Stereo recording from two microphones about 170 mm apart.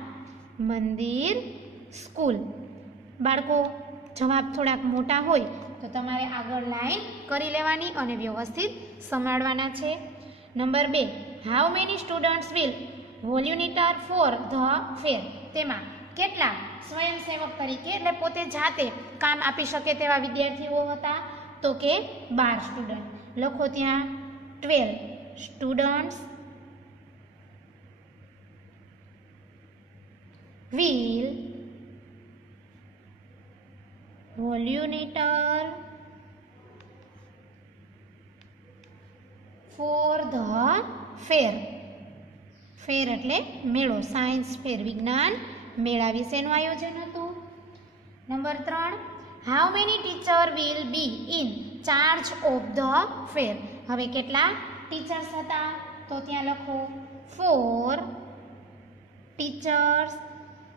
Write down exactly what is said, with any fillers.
મંદિર, સ્કૂલ. બાળકો જવાબ થોડાક મોટા હોય તો તમારે આગળ લાઈન કરી લેવાની અને વ્યવસ્થિત સંભાળવાના છે. નંબર બે, how many students will volunteer for the fair? તેમાં કેટલા સ્વયંસેવક તરીકે એટલે પોતે જાતે કામ આપી શકે તેવા વિદ્યાર્થીઓ હતા? તો કે બાર સ્ટુડન્ટ. લખો ત્યાં twelve students will volunteer for the fair. ફેર એટલે મેળો, સાયન્સ ફેર, વિજ્ઞાન મેળા વિશેનું આયોજન હતું. નંબર ત્રણ, how many teacher will be in charge of the fair? હવે કેટલા ટીચર્સ હતા? તો ત્યાં લખો ફોર ટીચર્સ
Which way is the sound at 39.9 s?
50° right (ahead or behind).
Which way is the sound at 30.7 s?
45° right (ahead or behind).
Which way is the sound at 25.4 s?
45° right (ahead or behind).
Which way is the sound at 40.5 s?
45° right (ahead or behind).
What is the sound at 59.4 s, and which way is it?
A woman's voice, 45° right (ahead or behind).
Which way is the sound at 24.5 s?
45° right (ahead or behind).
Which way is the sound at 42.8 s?
40° right (ahead or behind).